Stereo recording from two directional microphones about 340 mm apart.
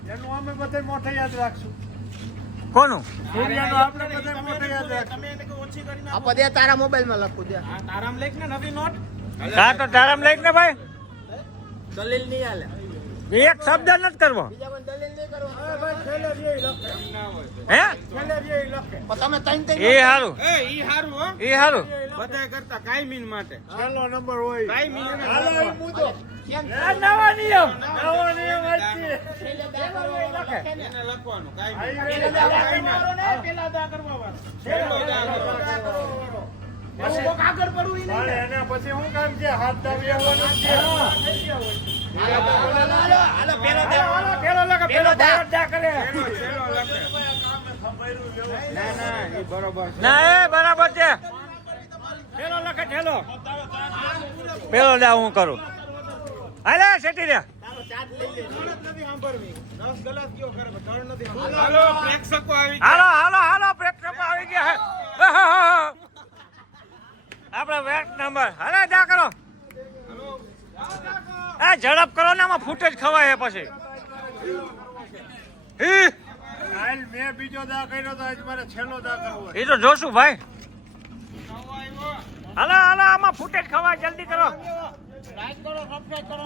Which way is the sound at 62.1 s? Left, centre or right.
Right.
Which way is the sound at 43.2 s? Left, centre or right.
Right.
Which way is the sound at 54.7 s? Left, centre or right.
Centre.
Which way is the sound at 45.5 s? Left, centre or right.
Centre.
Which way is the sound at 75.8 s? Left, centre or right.
Centre.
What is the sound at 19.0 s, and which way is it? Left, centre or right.
A man's voice, centre.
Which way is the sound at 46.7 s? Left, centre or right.
Left.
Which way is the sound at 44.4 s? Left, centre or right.
Centre.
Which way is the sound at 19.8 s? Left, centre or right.
Centre.